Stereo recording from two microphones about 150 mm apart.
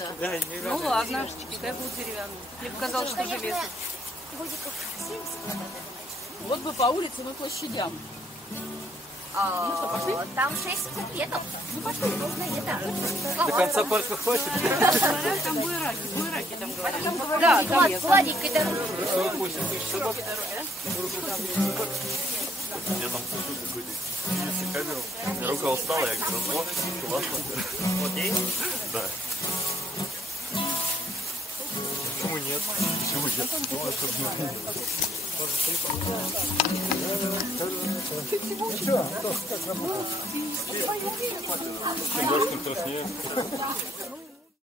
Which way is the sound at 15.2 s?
Centre (ahead or behind).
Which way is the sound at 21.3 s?
Centre (ahead or behind).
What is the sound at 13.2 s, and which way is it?
Speech, 15° right (ahead or behind).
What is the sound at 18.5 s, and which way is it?
Speech, centre (ahead or behind).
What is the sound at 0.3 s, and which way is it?
Speech, centre (ahead or behind).